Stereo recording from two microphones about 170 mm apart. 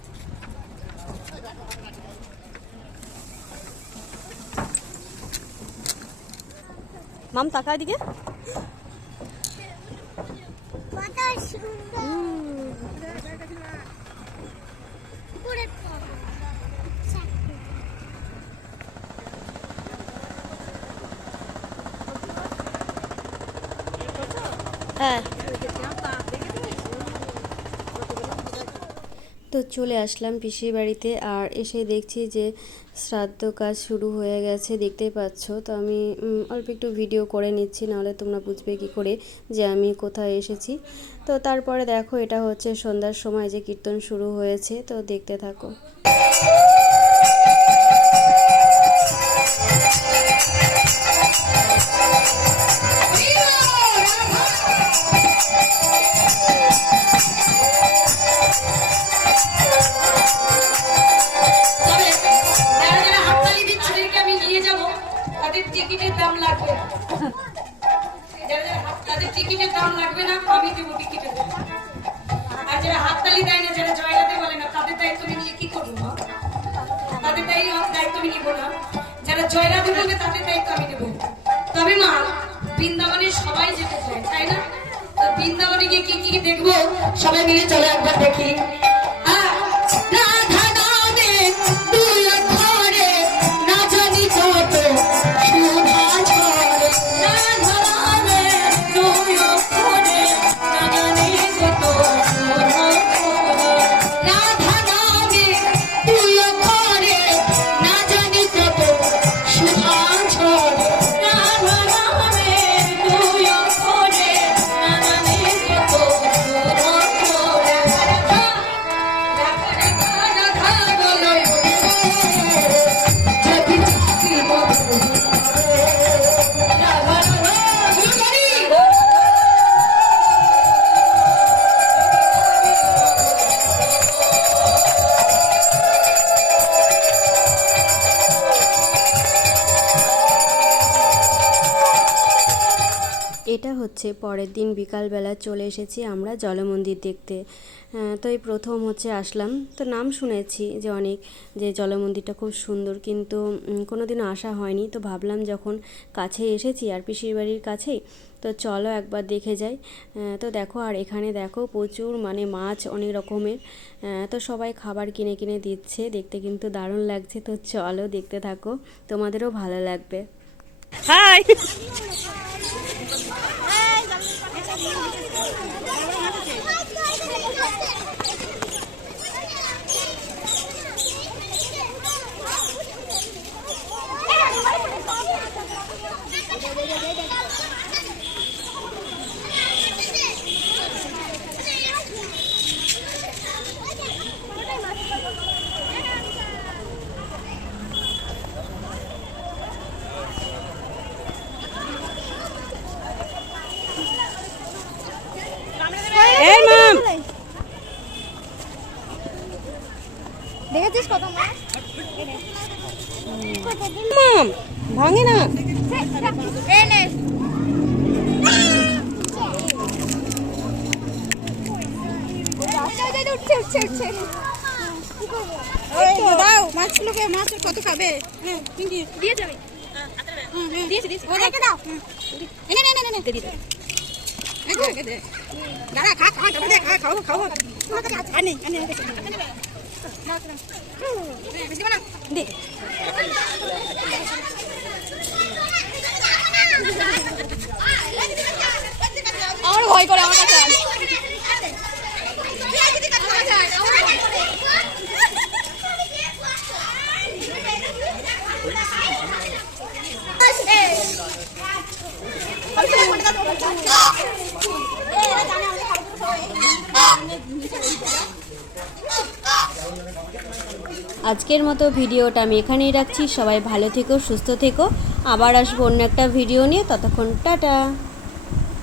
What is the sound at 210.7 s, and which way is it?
Speech, 90° right.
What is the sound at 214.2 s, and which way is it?
Speech, 40° right (ahead or behind).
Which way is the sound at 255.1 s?
90° right.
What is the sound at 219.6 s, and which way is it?
Vehicle, 55° right (ahead or behind).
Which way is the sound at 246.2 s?
90° right.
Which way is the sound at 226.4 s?
30° right (ahead or behind).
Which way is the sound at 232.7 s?
50° right (ahead or behind).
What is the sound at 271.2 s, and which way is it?
Speech, 30° left (ahead or behind).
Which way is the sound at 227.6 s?
55° right (ahead or behind).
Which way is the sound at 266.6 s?
30° right (ahead or behind).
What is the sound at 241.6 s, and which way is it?
Speech, 70° right (ahead or behind).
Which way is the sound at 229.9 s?
90° right.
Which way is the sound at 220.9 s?
80° right.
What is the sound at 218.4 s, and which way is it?
Cat, 30° right (ahead or behind).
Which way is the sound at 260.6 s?
65° left (ahead or behind).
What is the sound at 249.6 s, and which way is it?
Speech, 30° right (ahead or behind).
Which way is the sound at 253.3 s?
60° right (ahead or behind).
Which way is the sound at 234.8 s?
55° right (ahead or behind).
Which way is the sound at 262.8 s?
65° left (ahead or behind).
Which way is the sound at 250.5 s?
90° right.